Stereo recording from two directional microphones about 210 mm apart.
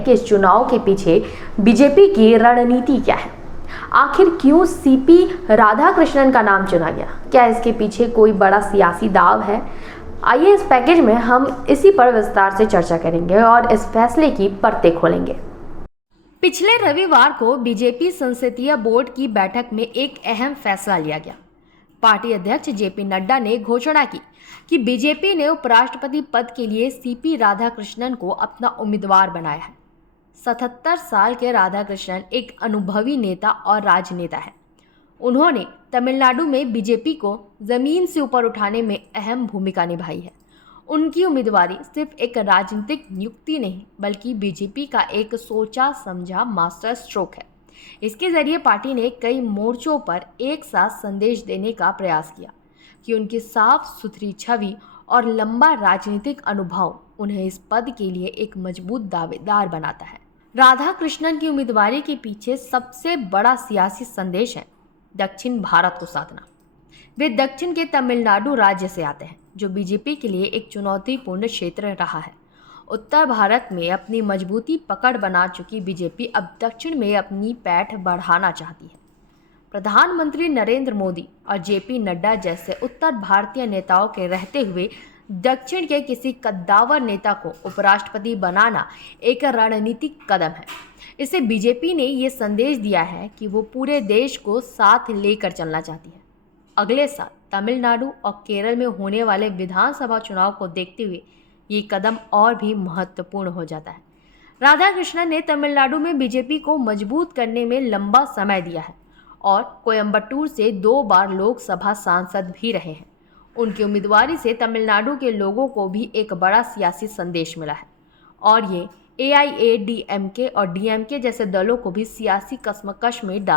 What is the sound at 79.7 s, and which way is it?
A woman's voice, 50° left (ahead or behind).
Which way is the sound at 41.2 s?
40° left (ahead or behind).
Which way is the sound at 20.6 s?
45° left (ahead or behind).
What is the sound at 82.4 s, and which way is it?
A woman's voice, 45° left (ahead or behind).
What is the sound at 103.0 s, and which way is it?
A woman's voice, 45° left (ahead or behind).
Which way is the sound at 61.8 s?
50° left (ahead or behind).